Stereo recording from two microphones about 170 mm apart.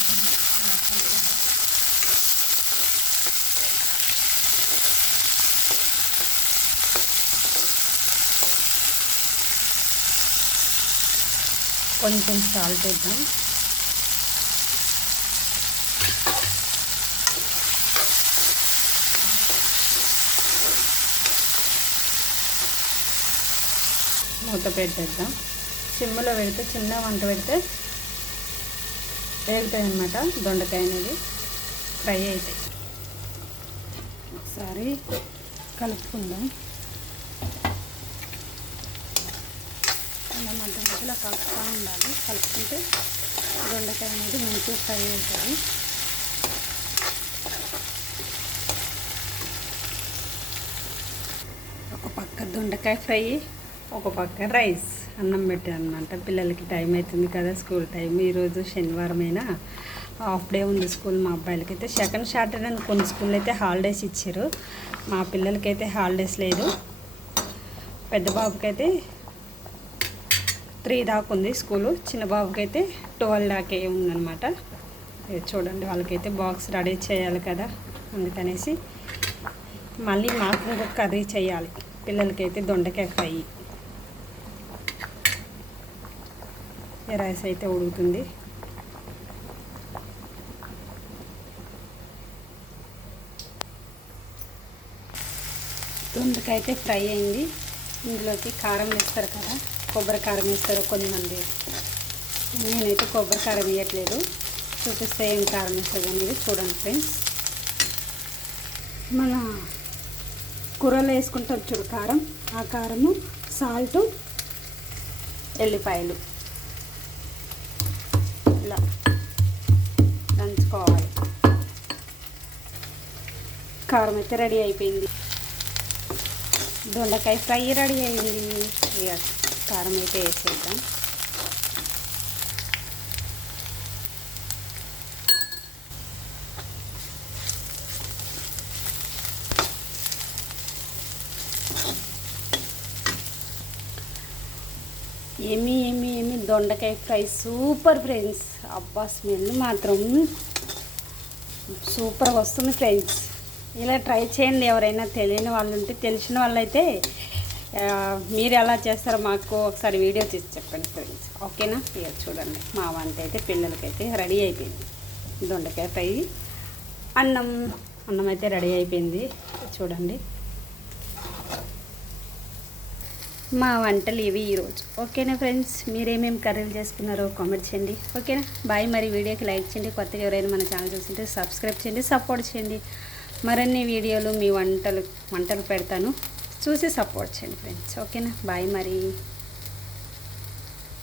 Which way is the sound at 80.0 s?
5° left (ahead or behind).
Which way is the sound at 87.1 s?
5° left (ahead or behind).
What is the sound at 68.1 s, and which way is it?
Speech, centre (ahead or behind).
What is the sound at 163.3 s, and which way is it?
Speech, 10° left (ahead or behind).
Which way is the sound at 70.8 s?
Centre (ahead or behind).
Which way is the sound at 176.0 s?
15° left (ahead or behind).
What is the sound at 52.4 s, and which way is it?
Speech, centre (ahead or behind).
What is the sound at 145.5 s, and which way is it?
Speech, 10° left (ahead or behind).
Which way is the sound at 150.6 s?
5° left (ahead or behind).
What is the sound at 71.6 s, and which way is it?
A woman's voice, 5° left (ahead or behind).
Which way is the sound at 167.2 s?
15° left (ahead or behind).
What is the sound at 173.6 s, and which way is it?
Speech, 5° left (ahead or behind).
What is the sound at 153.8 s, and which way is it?
Speech, 10° left (ahead or behind).